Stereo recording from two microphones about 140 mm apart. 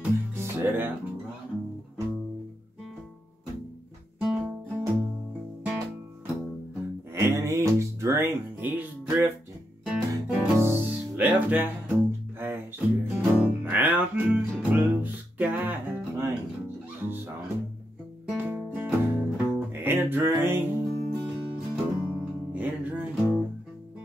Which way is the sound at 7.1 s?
20° right (ahead or behind).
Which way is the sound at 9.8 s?
5° right (ahead or behind).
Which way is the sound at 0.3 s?
20° right (ahead or behind).